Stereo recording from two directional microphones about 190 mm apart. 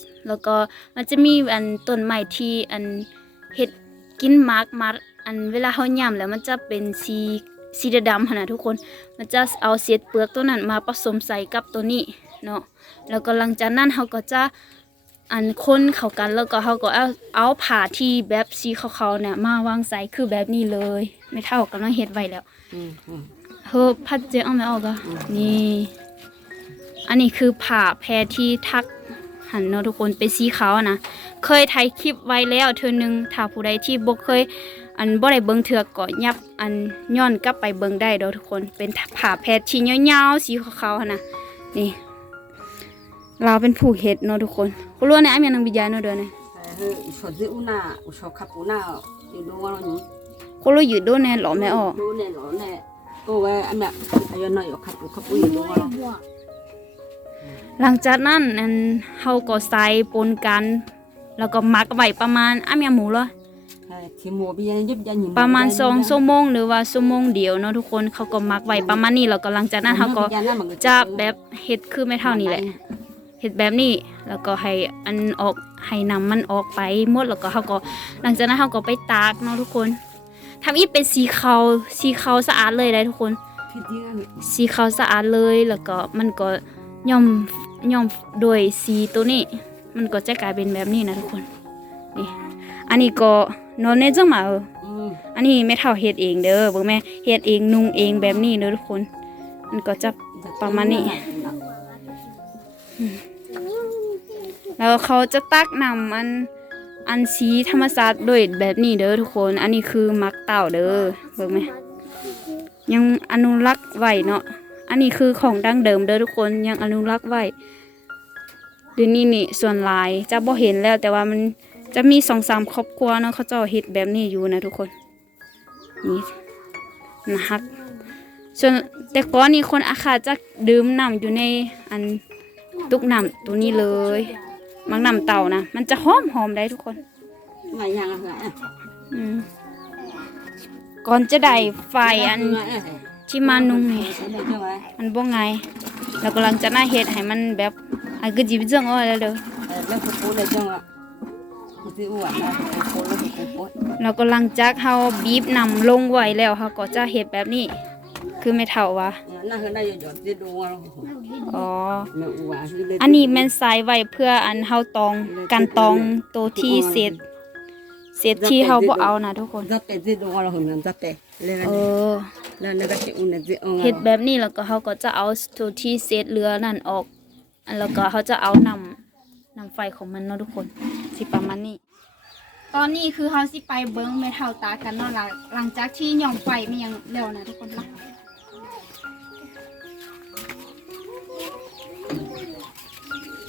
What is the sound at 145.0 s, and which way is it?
Speech, centre (ahead or behind).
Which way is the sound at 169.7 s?
50° right (ahead or behind).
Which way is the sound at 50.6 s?
15° right (ahead or behind).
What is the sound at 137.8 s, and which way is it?
A woman's voice, 30° right (ahead or behind).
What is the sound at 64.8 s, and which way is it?
Speech, 25° right (ahead or behind).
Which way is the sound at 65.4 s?
5° right (ahead or behind).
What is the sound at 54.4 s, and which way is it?
Speech, 5° right (ahead or behind).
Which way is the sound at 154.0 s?
5° right (ahead or behind).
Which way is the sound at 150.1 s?
20° right (ahead or behind).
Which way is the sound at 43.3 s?
10° right (ahead or behind).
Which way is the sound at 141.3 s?
10° right (ahead or behind).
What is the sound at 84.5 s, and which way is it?
A woman's voice, centre (ahead or behind).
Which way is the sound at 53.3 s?
30° right (ahead or behind).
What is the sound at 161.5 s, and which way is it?
A woman's voice, 5° right (ahead or behind).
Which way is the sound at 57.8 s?
15° right (ahead or behind).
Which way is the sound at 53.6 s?
15° right (ahead or behind).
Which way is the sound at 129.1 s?
Centre (ahead or behind).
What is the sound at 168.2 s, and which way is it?
A woman's voice, 5° right (ahead or behind).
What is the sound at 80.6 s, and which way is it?
A woman's voice, 5° right (ahead or behind).